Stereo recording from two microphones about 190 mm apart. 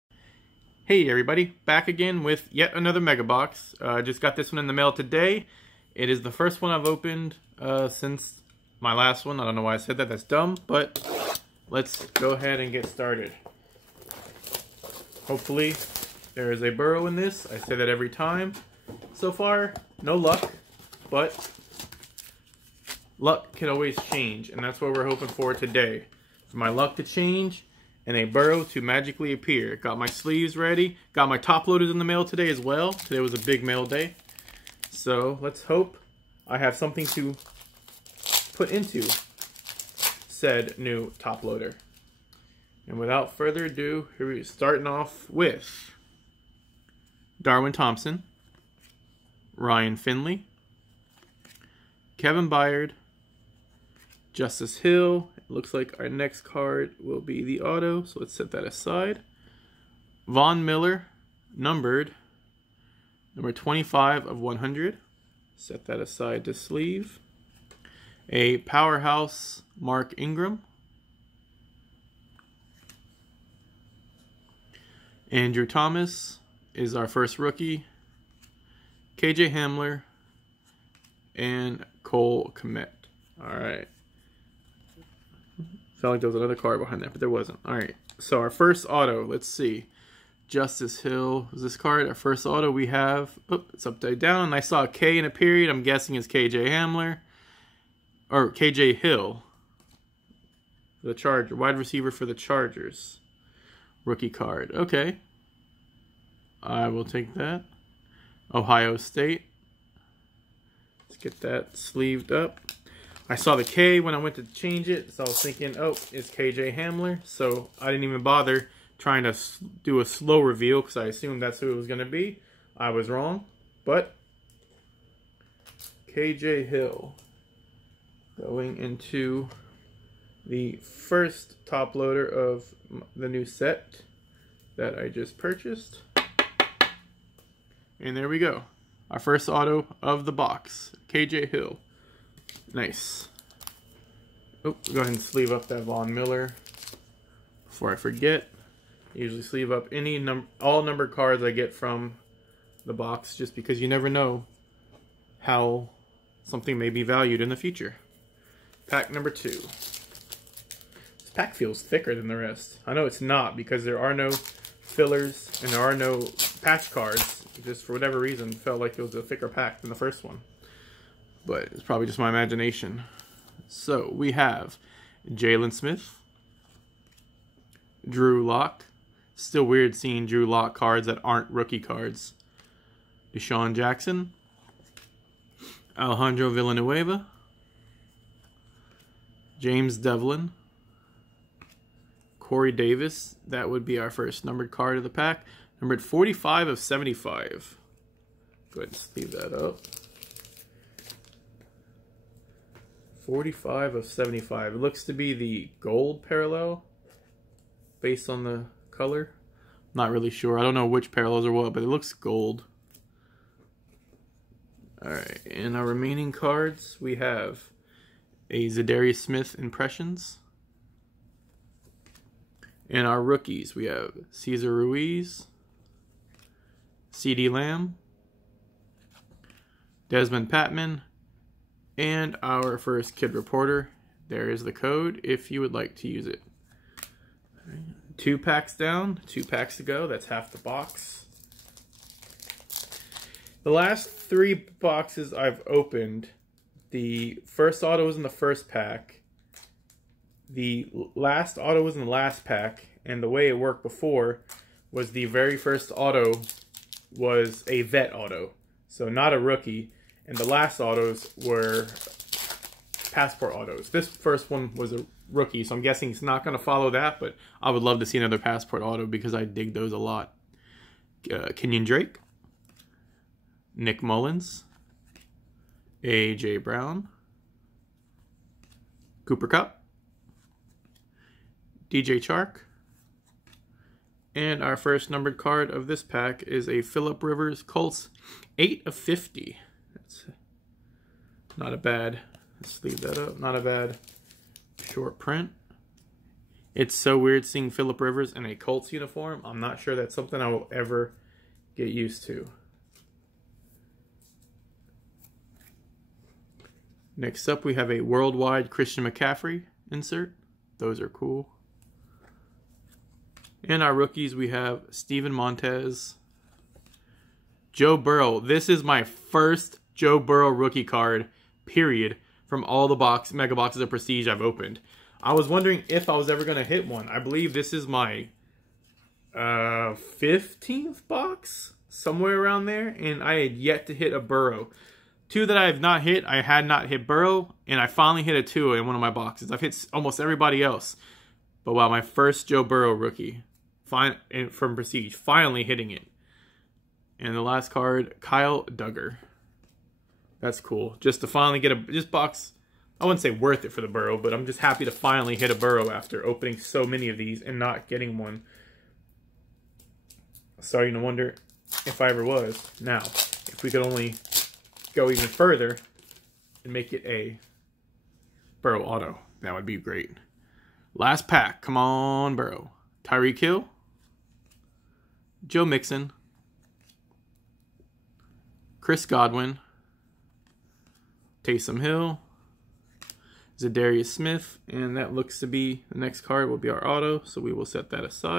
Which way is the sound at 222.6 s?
Centre (ahead or behind).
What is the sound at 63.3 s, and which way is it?
Speech, 5° left (ahead or behind).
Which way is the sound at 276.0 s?
5° right (ahead or behind).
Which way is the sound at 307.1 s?
Centre (ahead or behind).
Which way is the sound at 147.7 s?
15° right (ahead or behind).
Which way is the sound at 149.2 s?
10° left (ahead or behind).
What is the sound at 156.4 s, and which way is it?
Speech, 10° left (ahead or behind).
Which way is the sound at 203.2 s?
10° left (ahead or behind).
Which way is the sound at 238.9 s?
Centre (ahead or behind).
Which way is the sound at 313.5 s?
10° right (ahead or behind).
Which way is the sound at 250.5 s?
5° left (ahead or behind).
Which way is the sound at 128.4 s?
10° left (ahead or behind).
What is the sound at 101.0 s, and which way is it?
Speech, 5° right (ahead or behind).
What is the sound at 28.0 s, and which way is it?
Speech, 10° left (ahead or behind).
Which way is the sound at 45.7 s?
5° left (ahead or behind).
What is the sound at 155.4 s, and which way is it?
Speech, 20° left (ahead or behind).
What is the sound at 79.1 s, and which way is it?
Speech, centre (ahead or behind).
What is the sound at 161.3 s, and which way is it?
Speech, 10° left (ahead or behind).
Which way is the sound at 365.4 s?
15° left (ahead or behind).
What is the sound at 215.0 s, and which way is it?
Speech, centre (ahead or behind).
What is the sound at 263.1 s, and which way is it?
Speech, 10° left (ahead or behind).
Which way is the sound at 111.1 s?
5° left (ahead or behind).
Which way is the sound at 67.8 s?
Centre (ahead or behind).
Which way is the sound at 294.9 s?
5° left (ahead or behind).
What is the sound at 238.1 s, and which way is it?
Speech, 5° left (ahead or behind).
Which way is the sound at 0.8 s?
5° left (ahead or behind).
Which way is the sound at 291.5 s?
Centre (ahead or behind).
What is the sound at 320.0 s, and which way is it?
Speech, 5° left (ahead or behind).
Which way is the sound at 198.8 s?
10° left (ahead or behind).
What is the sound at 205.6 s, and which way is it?
Speech, 10° left (ahead or behind).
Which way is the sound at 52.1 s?
Centre (ahead or behind).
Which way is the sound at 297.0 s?
10° right (ahead or behind).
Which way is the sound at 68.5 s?
Centre (ahead or behind).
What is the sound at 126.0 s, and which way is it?
Speech, 15° left (ahead or behind).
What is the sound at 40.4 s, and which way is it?
Speech, 10° left (ahead or behind).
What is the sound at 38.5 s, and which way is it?
Speech, 10° left (ahead or behind).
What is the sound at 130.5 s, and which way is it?
Speech, 5° left (ahead or behind).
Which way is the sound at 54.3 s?
Centre (ahead or behind).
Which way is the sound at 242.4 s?
20° left (ahead or behind).